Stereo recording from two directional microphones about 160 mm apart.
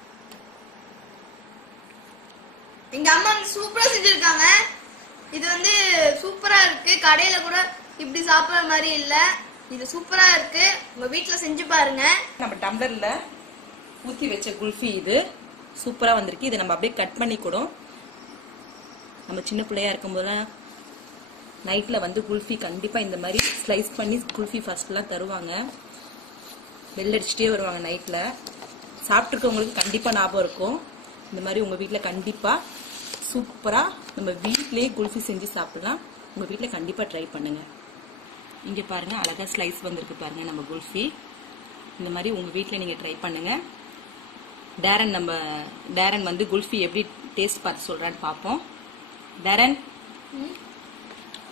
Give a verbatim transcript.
எங்க அம்மா சூப்பரா செஞ்சிருக்காங்க. இது வந்து சூப்பரா இருக்கு. கடையில கூட இப்படி சாப்பிடுற மாதிரி இல்ல. இது சூப்பரா இருக்கு. உங்க வீட்ல செஞ்சு பாருங்க. நம்ம டம்ளர்ல ஊத்தி வச்ச குல்ஃபி இது சூப்பரா வந்திருக்கு. இதை நம்ம அப்படியே கட் பண்ணி கூட நம்ம சின்ன பிள்ளையா இருக்கும்போது நைட்ல வந்து குல்ஃபி கண்டிப்பா இந்த மாதிரி ஸ்லைஸ் பண்ணி குல்ஃபி ஃபர்ஸ்ட்லாம் தருவாங்க. பெல் அடிச்சுட்டே வருவாங்க நைட்ல. சாப்பிட்டுருக்கவங்களுக்கு கண்டிப்பா ஞாபகம் இருக்கும். இந்த மாதிரி உங்க வீட்டுல கண்டிப்பா சூப்பரா நம்ம வீட்லயே குல்ஃபி செஞ்சு சாப்பிடலாம். உங்க வீட்டுல கண்டிப்பா ட்ரை பண்ணுங்க. இங்க பாருங்க அழகா ஸ்லைஸ் வந்திருக்கு பாருங்க நம்ம குல்ஃபி. இந்த மாதிரி உங்க வீட்டுல நீங்க ட்ரை பண்ணுங்க. டேரன் நம்ம டேரன் வந்து குல்ஃபி எப்படி டேஸ்ட் பார்த்து சொல்றான்னு பார்ப்போம். டேரன்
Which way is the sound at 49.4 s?
35° right (ahead or behind).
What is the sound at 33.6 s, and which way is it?
Speech, 35° right (ahead or behind).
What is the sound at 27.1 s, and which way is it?
Speech, 30° right (ahead or behind).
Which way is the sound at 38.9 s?
40° right (ahead or behind).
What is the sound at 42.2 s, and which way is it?
A man's voice, 40° right (ahead or behind).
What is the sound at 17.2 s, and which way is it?
Speech, 40° right (ahead or behind).